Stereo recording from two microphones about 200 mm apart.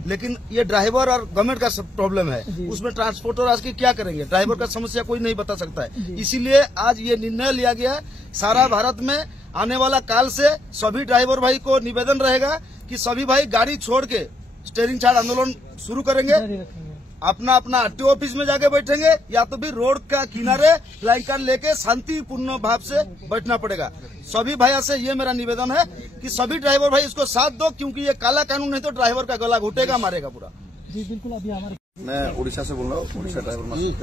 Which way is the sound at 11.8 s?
10° right (ahead or behind).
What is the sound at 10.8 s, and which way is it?
Speech, 5° right (ahead or behind).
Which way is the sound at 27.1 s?
30° right (ahead or behind).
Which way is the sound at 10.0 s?
30° right (ahead or behind).